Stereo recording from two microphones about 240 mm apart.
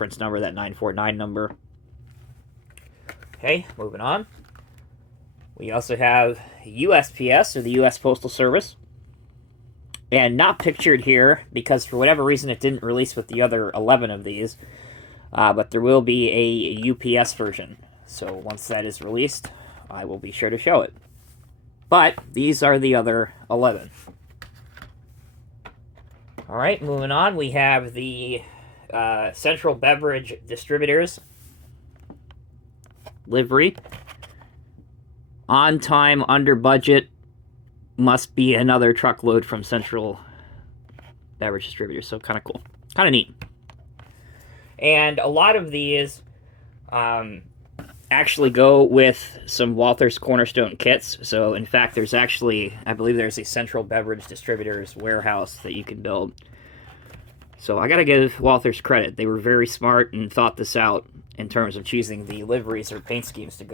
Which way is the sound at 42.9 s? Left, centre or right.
Left.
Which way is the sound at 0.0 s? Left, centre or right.
Left.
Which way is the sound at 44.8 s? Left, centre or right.
Left.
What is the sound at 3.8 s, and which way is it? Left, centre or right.
Speech, left.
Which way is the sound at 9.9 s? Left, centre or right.
Left.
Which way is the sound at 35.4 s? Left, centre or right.
Left.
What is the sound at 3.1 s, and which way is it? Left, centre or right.
Computer keyboard, left.